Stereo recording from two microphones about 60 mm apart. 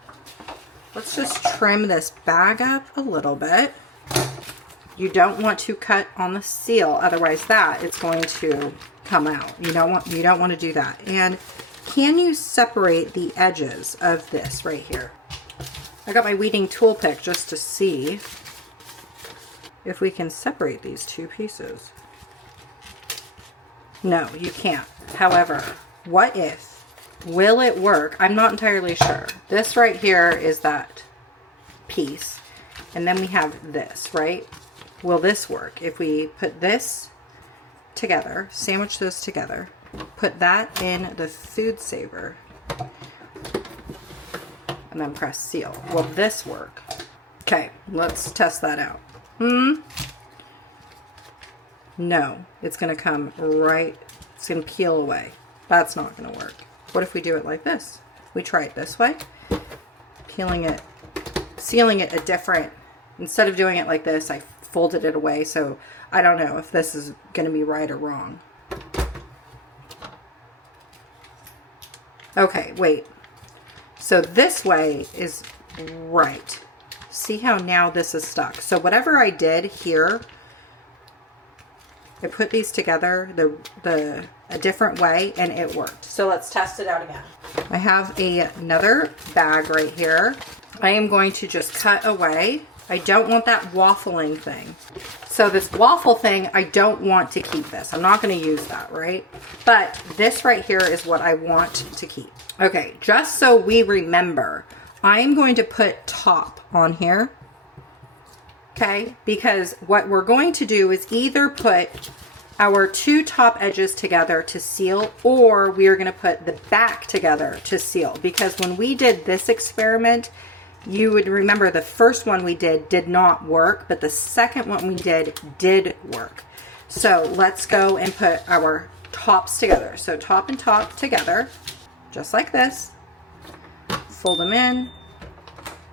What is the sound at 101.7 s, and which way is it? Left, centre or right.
Speech, left.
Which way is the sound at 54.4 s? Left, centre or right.
Left.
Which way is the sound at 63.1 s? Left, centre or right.
Left.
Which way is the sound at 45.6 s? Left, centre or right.
Left.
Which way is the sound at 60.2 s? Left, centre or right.
Left.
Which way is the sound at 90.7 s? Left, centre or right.
Left.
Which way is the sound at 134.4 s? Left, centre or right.
Left.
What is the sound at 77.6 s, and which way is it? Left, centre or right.
Speech, left.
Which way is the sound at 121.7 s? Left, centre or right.
Left.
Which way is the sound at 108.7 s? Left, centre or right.
Left.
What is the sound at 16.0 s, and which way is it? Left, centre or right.
Speech, left.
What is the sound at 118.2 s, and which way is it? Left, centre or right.
Speech, left.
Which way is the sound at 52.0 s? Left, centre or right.
Left.